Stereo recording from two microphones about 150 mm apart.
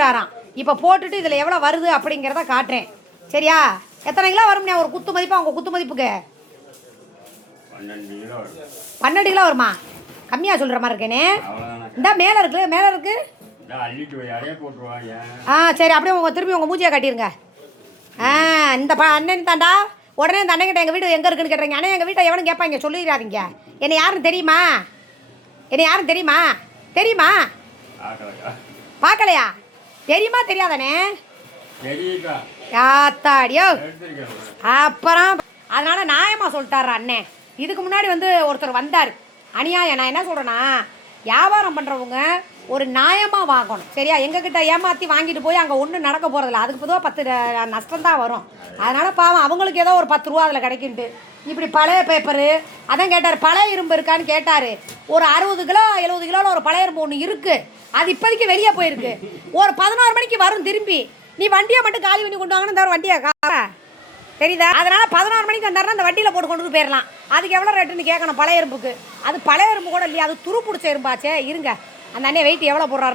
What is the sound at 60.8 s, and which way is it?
A woman's voice, 90° right.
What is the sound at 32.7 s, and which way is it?
A woman's voice, 5° right (ahead or behind).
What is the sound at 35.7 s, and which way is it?
A woman's voice, 15° right (ahead or behind).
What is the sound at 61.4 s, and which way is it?
A woman's voice, 20° right (ahead or behind).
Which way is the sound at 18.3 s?
Centre (ahead or behind).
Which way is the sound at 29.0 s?
5° right (ahead or behind).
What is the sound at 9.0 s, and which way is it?
A woman's voice, 10° right (ahead or behind).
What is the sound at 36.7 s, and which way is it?
A woman's voice, 10° right (ahead or behind).